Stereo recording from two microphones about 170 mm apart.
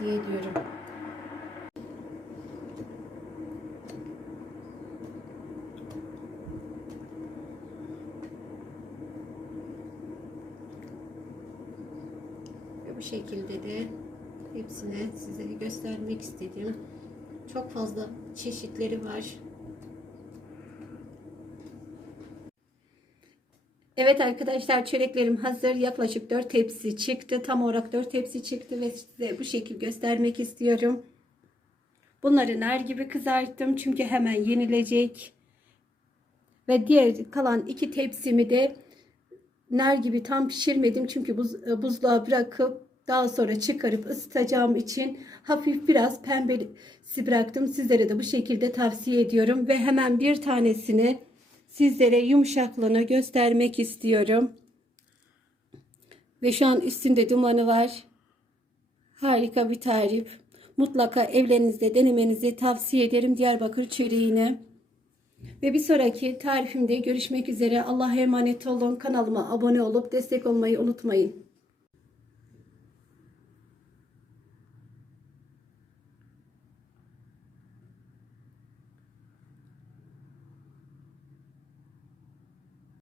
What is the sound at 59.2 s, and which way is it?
A woman's voice, 35° right (ahead or behind).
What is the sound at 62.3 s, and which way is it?
A woman's voice, 35° right (ahead or behind).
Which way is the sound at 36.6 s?
10° right (ahead or behind).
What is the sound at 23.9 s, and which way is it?
A woman's voice, 30° right (ahead or behind).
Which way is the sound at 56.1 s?
35° right (ahead or behind).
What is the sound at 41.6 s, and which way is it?
A woman's voice, 25° right (ahead or behind).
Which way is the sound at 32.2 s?
15° right (ahead or behind).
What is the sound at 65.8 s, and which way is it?
A woman's voice, 35° right (ahead or behind).